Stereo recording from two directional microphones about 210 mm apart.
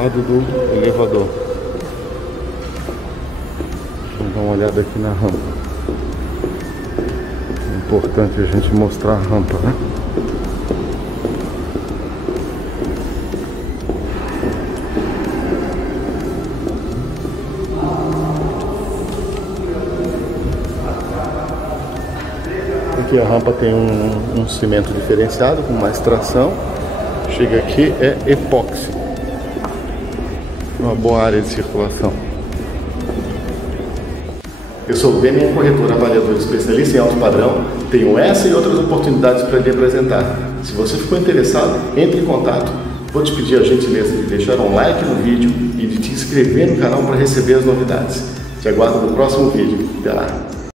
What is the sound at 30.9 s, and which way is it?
Speech, centre (ahead or behind).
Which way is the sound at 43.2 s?
Centre (ahead or behind).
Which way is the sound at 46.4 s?
Centre (ahead or behind).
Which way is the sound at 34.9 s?
Centre (ahead or behind).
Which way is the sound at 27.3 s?
5° right (ahead or behind).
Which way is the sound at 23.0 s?
20° right (ahead or behind).